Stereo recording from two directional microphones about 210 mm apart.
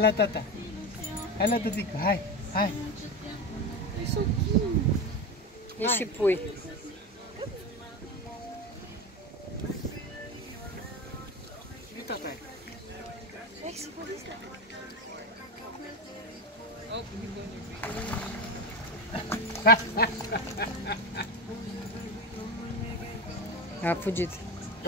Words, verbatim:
Hello, Tata. Hello, Tatiko. Hi. Hi. He's so cute. Here's your boy. You, Tata. Lexi, what is that? Oh, you're going to be. Ah, fugido.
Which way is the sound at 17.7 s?
5° left (ahead or behind).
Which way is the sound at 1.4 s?
50° left (ahead or behind).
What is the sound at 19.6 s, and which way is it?
Dog, 45° left (ahead or behind).